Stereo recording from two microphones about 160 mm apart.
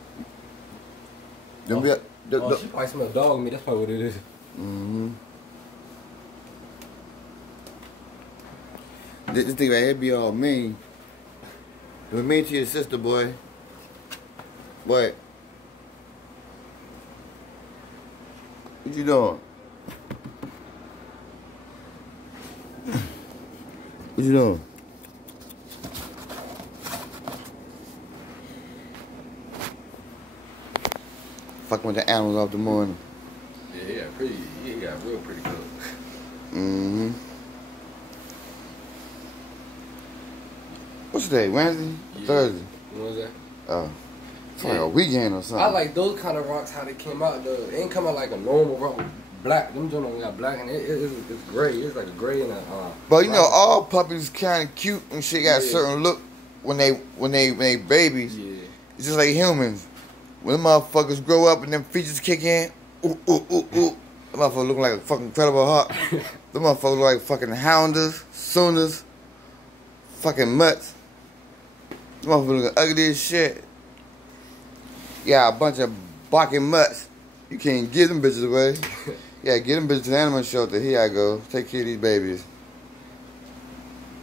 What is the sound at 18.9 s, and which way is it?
Speech, 25° left (ahead or behind).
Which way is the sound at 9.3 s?
90° left.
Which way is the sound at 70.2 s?
20° left (ahead or behind).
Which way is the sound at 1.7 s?
30° left (ahead or behind).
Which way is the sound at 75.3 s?
10° left (ahead or behind).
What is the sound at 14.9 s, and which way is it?
Speech, 90° left.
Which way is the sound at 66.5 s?
15° left (ahead or behind).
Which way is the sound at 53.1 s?
20° left (ahead or behind).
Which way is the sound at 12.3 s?
90° left.